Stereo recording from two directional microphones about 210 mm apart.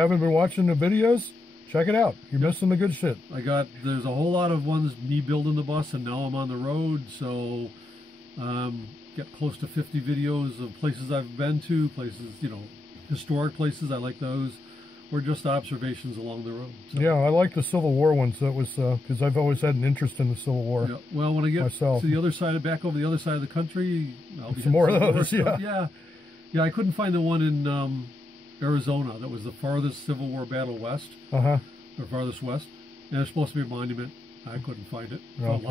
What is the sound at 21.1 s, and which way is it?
Speech, 25° right (ahead or behind).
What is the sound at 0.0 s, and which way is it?
Speech, 5° left (ahead or behind).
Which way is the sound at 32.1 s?
25° right (ahead or behind).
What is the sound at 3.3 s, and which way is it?
Speech, 20° right (ahead or behind).